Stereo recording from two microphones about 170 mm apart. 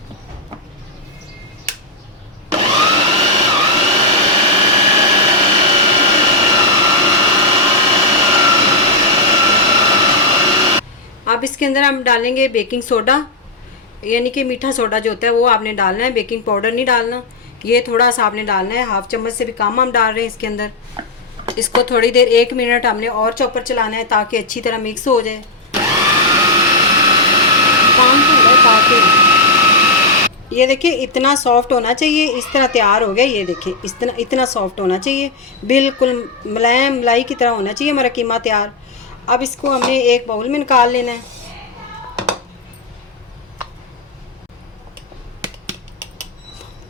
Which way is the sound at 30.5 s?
45° left (ahead or behind).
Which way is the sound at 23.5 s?
55° left (ahead or behind).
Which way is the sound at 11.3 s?
50° left (ahead or behind).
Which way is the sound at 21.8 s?
65° left (ahead or behind).